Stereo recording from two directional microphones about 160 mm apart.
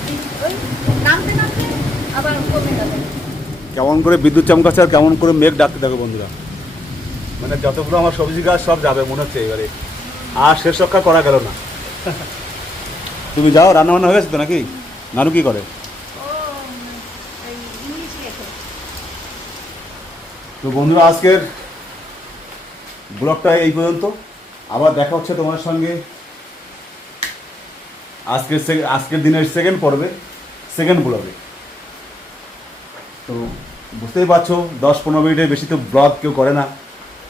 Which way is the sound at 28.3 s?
10° left (ahead or behind).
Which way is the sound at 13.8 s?
5° left (ahead or behind).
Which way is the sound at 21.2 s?
20° left (ahead or behind).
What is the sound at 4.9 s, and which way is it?
Speech, 25° left (ahead or behind).